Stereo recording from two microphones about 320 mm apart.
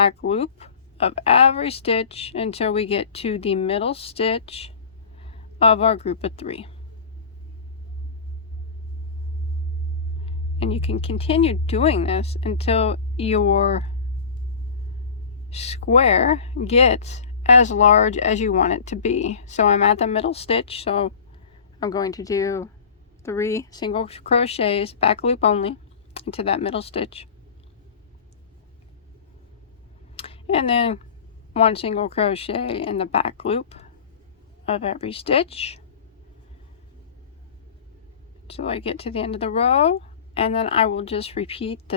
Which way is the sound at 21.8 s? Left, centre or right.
Centre.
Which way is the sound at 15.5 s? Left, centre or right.
Centre.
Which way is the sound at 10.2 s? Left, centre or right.
Centre.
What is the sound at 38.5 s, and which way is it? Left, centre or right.
A woman's voice, centre.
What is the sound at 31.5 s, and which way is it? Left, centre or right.
A woman's voice, centre.